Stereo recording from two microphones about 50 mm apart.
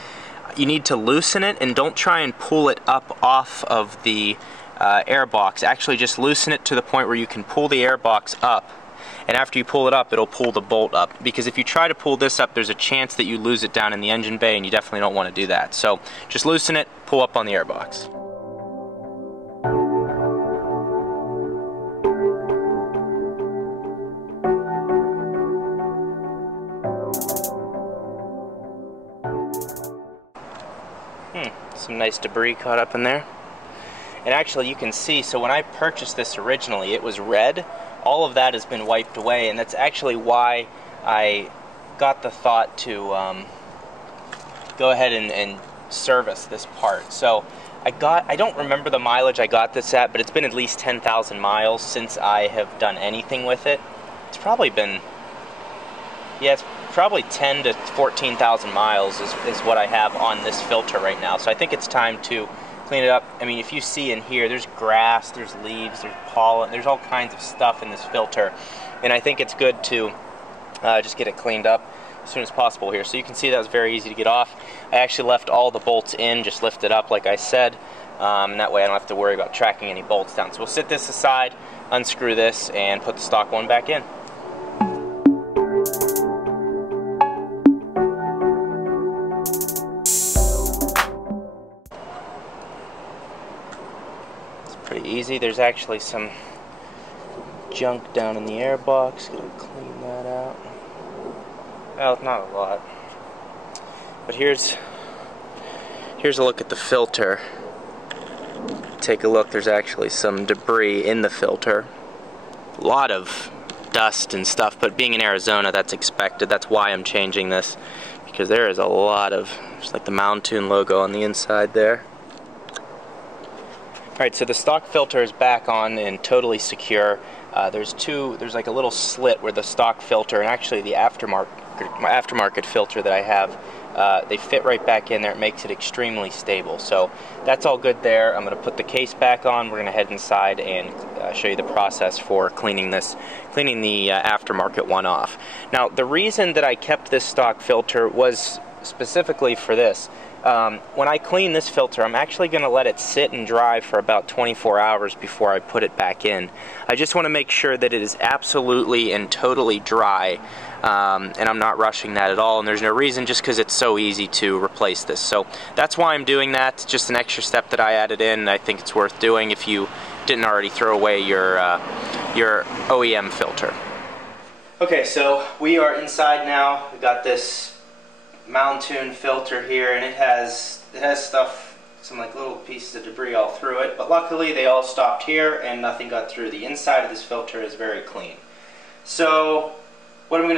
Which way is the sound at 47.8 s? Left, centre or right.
Centre.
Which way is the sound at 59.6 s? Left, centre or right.
Left.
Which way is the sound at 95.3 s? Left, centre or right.
Centre.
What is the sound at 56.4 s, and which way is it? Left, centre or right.
Speech, centre.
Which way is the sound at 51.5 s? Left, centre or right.
Centre.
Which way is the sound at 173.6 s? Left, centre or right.
Left.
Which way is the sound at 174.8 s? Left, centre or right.
Centre.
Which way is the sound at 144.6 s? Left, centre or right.
Left.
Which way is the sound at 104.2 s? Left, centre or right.
Left.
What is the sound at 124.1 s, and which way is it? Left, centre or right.
Speech, left.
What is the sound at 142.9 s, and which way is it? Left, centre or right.
Speech, left.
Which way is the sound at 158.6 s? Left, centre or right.
Left.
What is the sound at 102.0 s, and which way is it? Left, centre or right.
Speech, left.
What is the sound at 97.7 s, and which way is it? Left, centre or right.
Speech, centre.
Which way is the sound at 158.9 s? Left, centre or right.
Centre.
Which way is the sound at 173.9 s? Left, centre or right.
Left.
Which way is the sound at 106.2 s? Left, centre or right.
Centre.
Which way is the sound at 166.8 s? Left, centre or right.
Centre.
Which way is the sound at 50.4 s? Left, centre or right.
Left.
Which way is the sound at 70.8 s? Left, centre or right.
Left.